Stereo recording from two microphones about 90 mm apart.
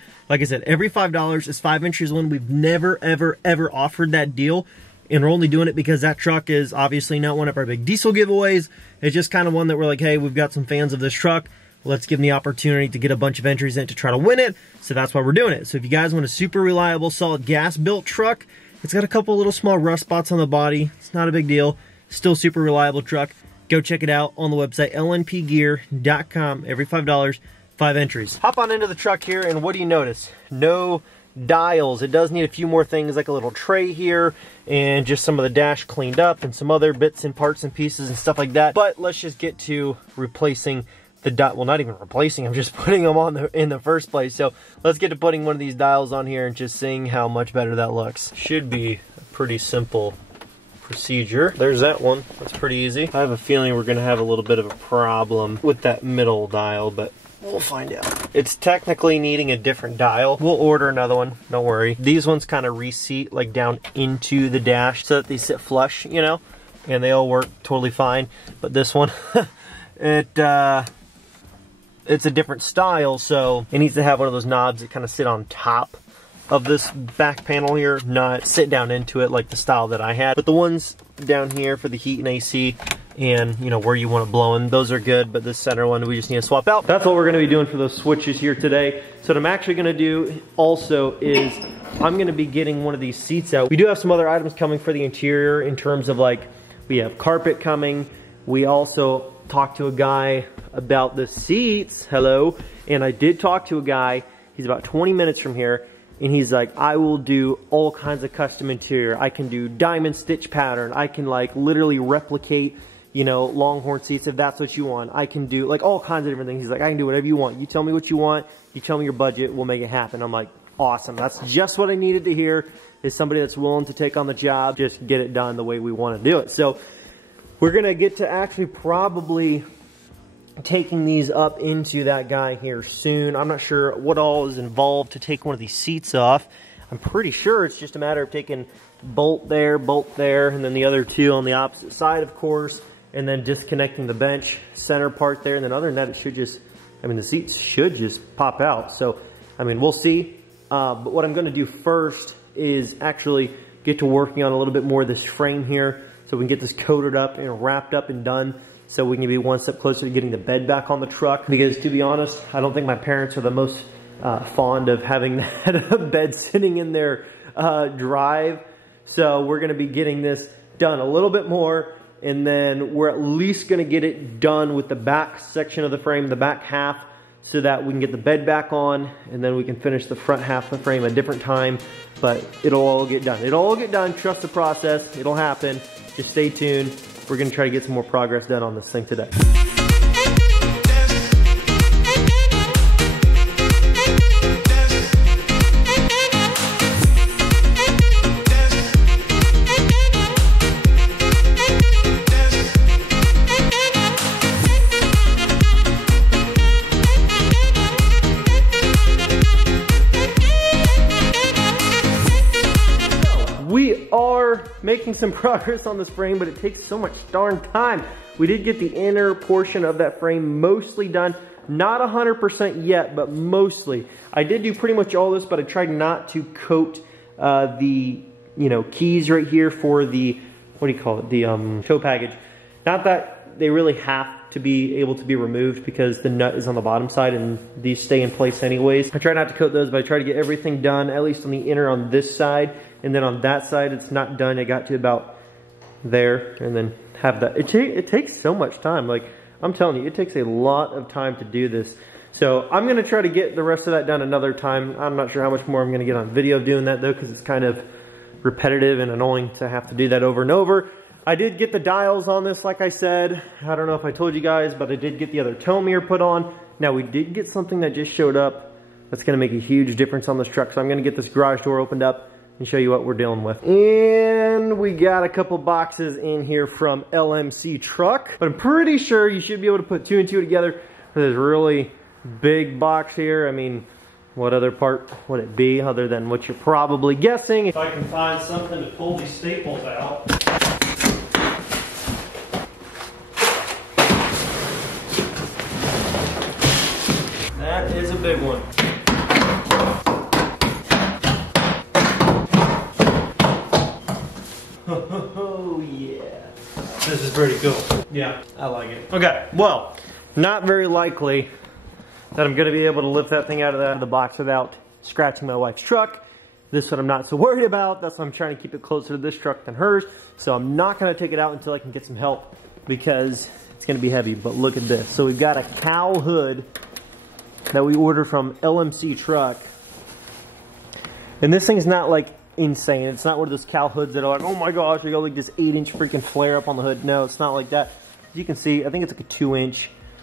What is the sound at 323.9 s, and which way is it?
Speech, 25° right (ahead or behind).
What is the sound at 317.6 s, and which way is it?
A man's voice, 30° right (ahead or behind).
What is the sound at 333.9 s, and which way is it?
Speech, 25° right (ahead or behind).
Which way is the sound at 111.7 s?
35° right (ahead or behind).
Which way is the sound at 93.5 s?
15° right (ahead or behind).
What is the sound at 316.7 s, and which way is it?
A man's voice, 25° right (ahead or behind).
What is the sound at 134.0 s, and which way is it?
Speech, 25° right (ahead or behind).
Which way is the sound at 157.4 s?
45° right (ahead or behind).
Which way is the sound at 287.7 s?
20° left (ahead or behind).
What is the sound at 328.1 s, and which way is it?
A man's voice, 40° right (ahead or behind).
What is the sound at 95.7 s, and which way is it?
Speech, 20° right (ahead or behind).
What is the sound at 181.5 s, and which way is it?
Speech, 25° right (ahead or behind).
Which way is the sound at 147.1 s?
25° right (ahead or behind).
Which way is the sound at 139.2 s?
25° right (ahead or behind).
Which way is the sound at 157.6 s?
30° right (ahead or behind).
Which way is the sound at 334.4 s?
40° right (ahead or behind).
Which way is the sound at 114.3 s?
30° right (ahead or behind).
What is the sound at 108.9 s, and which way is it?
Speech, 35° right (ahead or behind).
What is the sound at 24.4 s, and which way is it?
Speech, 15° left (ahead or behind).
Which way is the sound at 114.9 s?
40° right (ahead or behind).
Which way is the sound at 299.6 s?
15° right (ahead or behind).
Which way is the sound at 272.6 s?
20° right (ahead or behind).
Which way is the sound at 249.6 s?
20° right (ahead or behind).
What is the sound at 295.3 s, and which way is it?
Music, 15° right (ahead or behind).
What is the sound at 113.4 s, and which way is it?
Speech, 35° right (ahead or behind).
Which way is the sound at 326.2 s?
45° right (ahead or behind).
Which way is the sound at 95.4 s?
10° right (ahead or behind).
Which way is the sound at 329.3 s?
60° right (ahead or behind).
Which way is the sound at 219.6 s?
20° right (ahead or behind).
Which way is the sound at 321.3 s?
40° right (ahead or behind).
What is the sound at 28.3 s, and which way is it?
Speech, 20° right (ahead or behind).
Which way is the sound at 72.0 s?
20° right (ahead or behind).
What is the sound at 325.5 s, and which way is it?
Speech, 55° right (ahead or behind).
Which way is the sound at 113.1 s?
40° right (ahead or behind).